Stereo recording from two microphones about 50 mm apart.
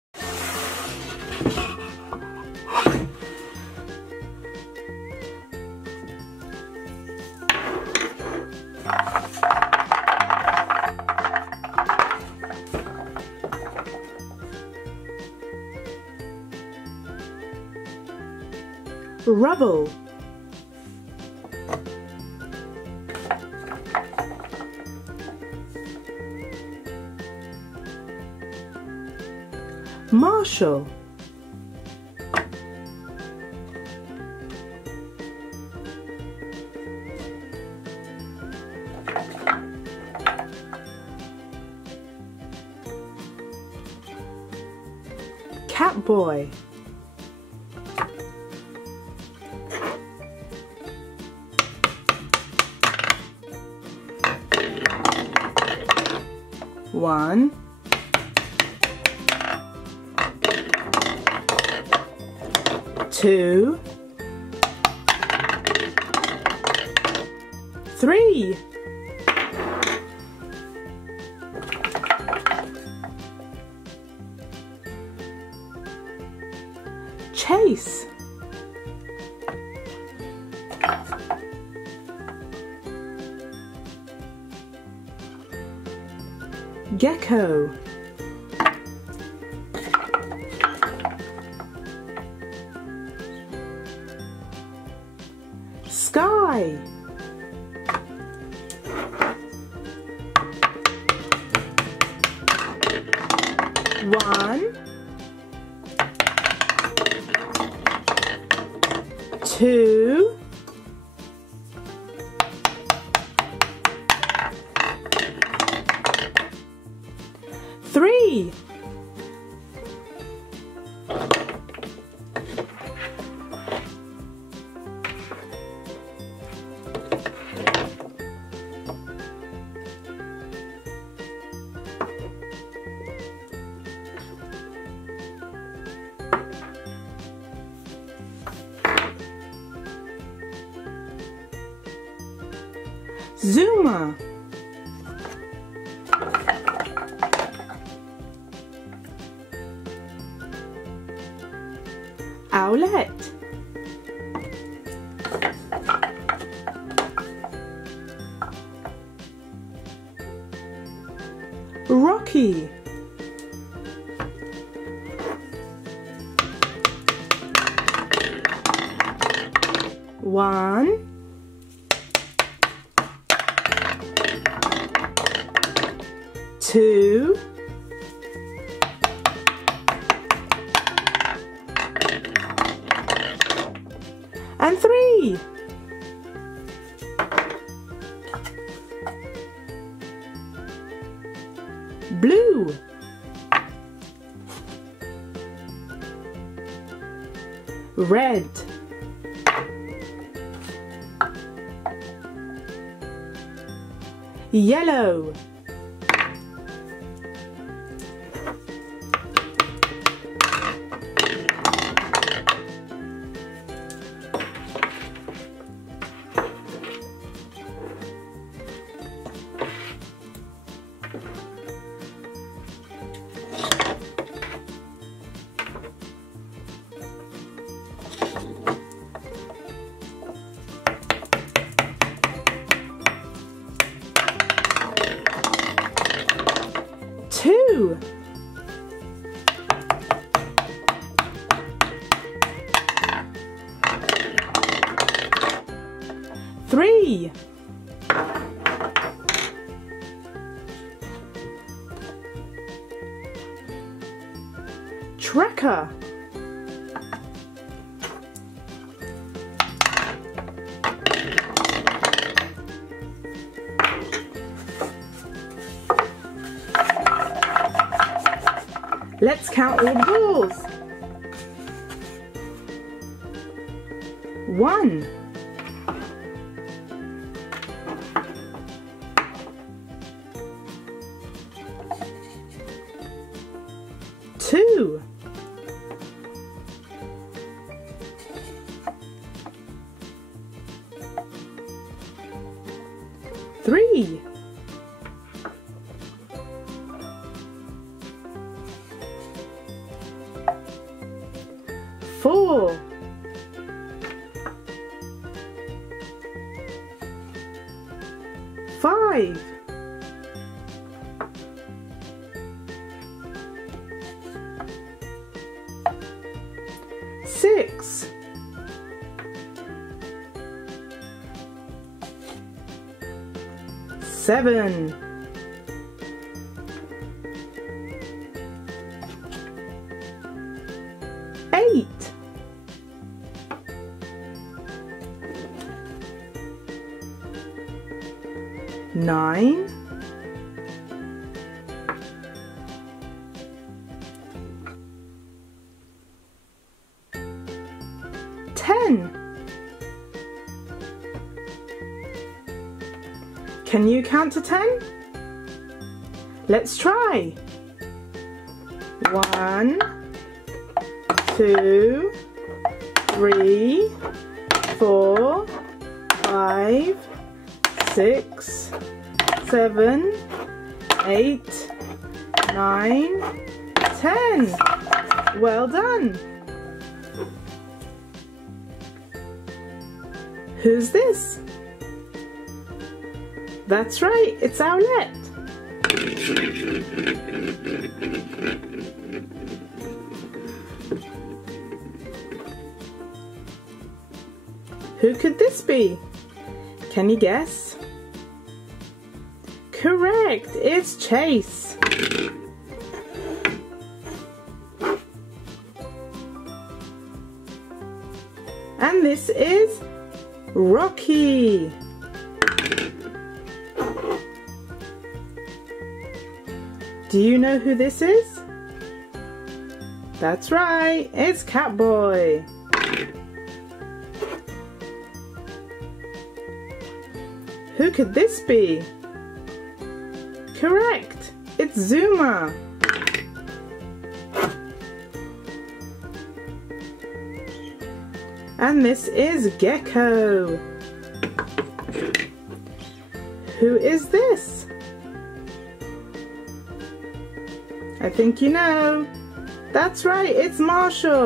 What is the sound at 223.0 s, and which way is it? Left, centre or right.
Music, centre.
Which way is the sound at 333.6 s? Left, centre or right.
Centre.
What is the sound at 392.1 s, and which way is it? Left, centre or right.
Music, centre.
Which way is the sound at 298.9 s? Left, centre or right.
Centre.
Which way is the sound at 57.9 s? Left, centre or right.
Centre.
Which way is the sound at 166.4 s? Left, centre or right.
Centre.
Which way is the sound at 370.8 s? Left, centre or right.
Centre.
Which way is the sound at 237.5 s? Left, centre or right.
Centre.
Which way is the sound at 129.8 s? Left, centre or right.
Centre.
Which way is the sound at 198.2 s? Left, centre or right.
Centre.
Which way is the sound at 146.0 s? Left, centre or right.
Right.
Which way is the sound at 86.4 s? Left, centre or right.
Centre.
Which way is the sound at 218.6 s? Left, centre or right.
Centre.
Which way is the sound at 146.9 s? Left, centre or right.
Centre.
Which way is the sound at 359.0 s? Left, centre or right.
Centre.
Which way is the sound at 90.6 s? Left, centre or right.
Right.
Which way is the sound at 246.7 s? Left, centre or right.
Centre.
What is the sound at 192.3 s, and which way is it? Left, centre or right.
Speech, centre.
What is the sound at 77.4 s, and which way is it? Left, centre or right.
Speech, centre.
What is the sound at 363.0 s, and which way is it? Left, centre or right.
Music, centre.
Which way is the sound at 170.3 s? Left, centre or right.
Centre.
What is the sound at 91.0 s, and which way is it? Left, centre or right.
Music, right.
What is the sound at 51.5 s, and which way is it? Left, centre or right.
Music, centre.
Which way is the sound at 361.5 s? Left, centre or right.
Centre.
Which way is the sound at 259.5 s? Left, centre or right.
Centre.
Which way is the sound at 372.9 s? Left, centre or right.
Centre.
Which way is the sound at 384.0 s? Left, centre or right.
Right.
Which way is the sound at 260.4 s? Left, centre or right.
Centre.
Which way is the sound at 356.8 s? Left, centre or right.
Right.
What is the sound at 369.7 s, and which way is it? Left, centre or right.
Speech, centre.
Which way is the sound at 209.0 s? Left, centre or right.
Centre.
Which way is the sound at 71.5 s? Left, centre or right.
Right.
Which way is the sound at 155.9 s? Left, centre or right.
Right.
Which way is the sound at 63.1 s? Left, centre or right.
Centre.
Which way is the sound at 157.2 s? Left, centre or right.
Centre.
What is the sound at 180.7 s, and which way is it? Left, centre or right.
Music, centre.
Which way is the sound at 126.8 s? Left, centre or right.
Centre.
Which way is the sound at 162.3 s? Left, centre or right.
Centre.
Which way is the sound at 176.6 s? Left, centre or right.
Centre.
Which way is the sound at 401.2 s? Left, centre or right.
Centre.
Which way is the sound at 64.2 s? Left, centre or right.
Centre.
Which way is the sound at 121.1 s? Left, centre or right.
Centre.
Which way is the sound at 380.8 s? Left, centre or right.
Right.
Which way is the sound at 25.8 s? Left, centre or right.
Centre.